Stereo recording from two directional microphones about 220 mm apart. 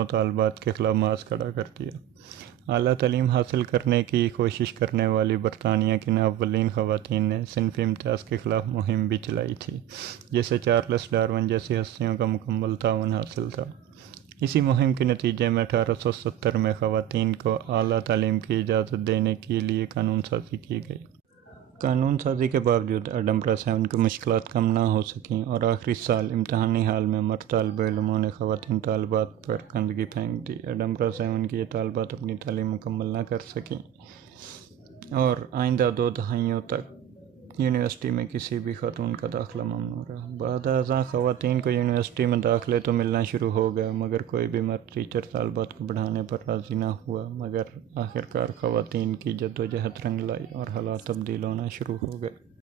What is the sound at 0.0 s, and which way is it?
Speech, 50° right (ahead or behind).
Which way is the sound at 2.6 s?
50° right (ahead or behind).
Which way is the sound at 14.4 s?
45° right (ahead or behind).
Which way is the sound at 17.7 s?
50° right (ahead or behind).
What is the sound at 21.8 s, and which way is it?
Speech, 35° right (ahead or behind).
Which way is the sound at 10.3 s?
50° right (ahead or behind).